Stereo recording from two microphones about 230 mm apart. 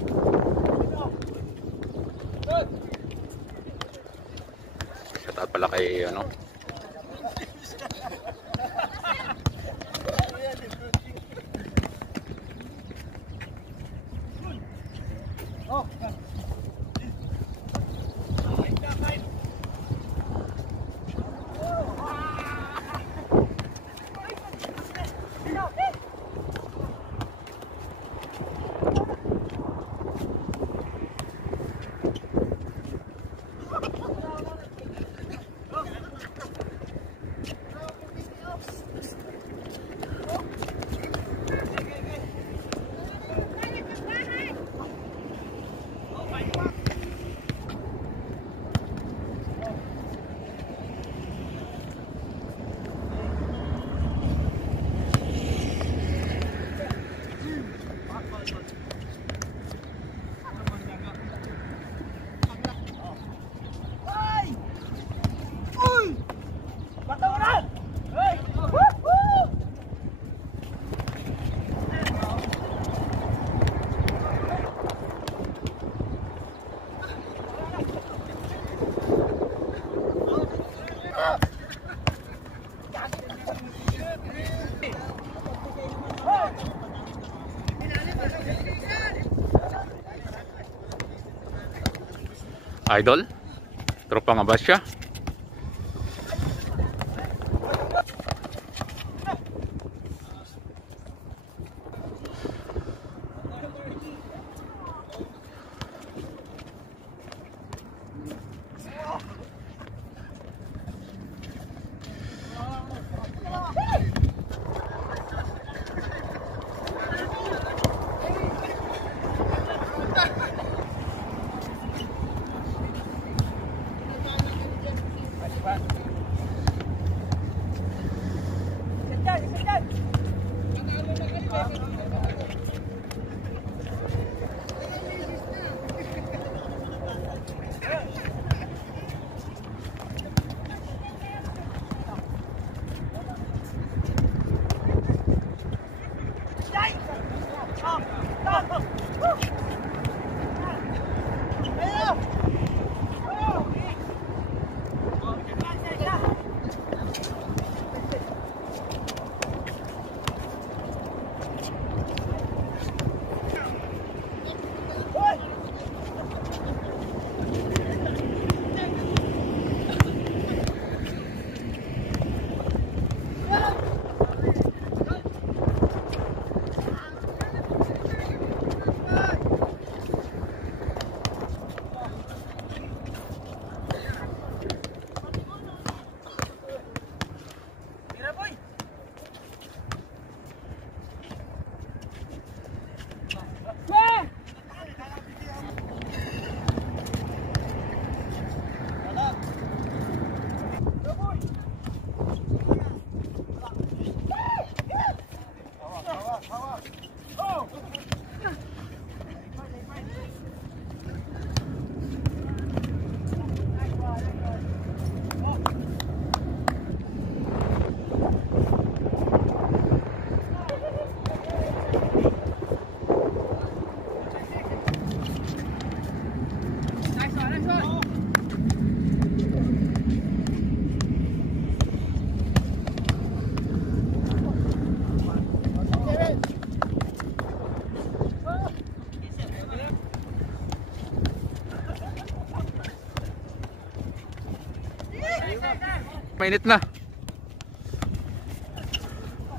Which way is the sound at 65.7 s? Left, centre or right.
Centre.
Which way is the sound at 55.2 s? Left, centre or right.
Right.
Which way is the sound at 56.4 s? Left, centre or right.
Right.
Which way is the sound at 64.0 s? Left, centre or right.
Centre.